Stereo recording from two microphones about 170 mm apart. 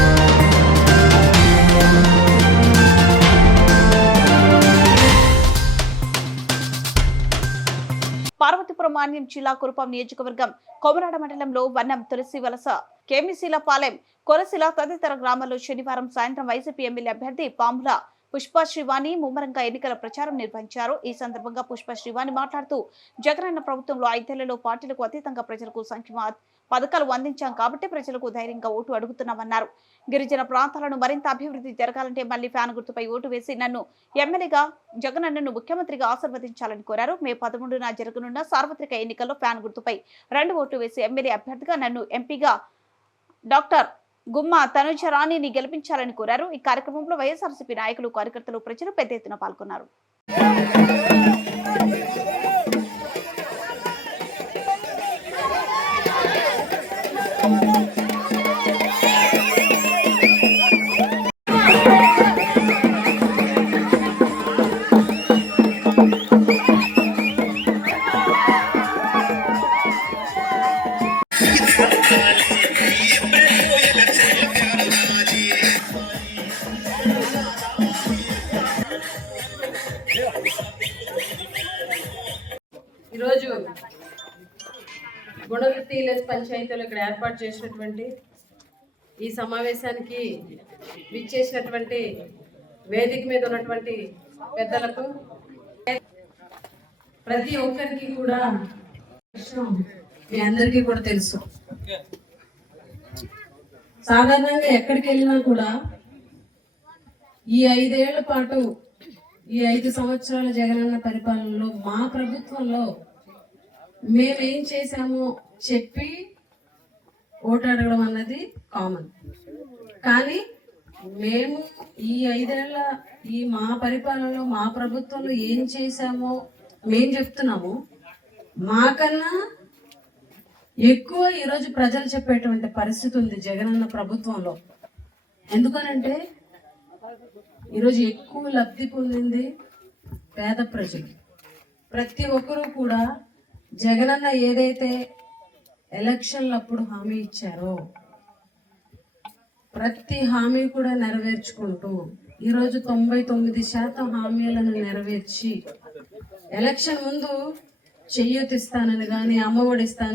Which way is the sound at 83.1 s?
Centre (ahead or behind).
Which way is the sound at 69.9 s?
15° right (ahead or behind).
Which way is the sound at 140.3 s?
10° left (ahead or behind).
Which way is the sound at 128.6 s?
15° left (ahead or behind).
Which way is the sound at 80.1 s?
35° right (ahead or behind).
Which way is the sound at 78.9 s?
15° right (ahead or behind).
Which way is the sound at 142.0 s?
15° left (ahead or behind).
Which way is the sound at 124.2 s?
20° left (ahead or behind).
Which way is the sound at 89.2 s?
5° right (ahead or behind).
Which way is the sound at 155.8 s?
30° left (ahead or behind).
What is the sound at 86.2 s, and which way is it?
Speech, 5° right (ahead or behind).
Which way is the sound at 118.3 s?
15° left (ahead or behind).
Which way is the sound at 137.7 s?
15° left (ahead or behind).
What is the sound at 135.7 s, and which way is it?
A woman's voice, 20° left (ahead or behind).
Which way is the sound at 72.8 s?
50° right (ahead or behind).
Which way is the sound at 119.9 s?
15° left (ahead or behind).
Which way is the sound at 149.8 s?
10° left (ahead or behind).